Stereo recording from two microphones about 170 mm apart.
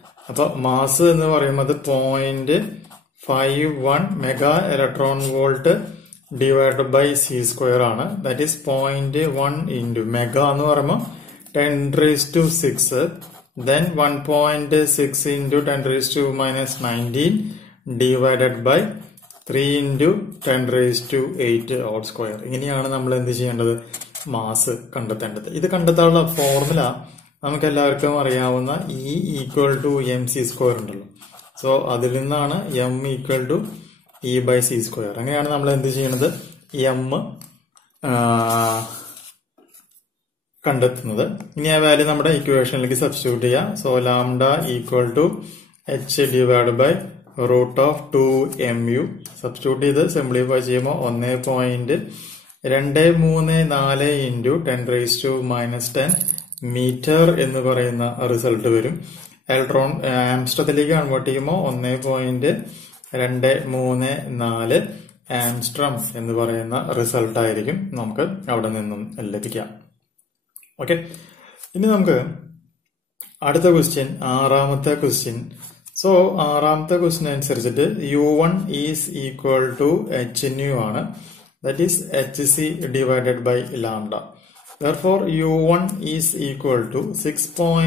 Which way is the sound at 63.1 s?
45° left (ahead or behind).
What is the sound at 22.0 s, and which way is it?
Speech, 40° left (ahead or behind).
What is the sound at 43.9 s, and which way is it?
Mantra, 40° left (ahead or behind).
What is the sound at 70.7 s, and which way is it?
Speech, 40° left (ahead or behind).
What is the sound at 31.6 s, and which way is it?
A man's voice, 45° left (ahead or behind).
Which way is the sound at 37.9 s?
30° left (ahead or behind).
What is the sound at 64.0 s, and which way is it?
Speech, 40° left (ahead or behind).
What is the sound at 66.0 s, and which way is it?
Speech, 50° left (ahead or behind).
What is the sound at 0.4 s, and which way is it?
Speech, 40° left (ahead or behind).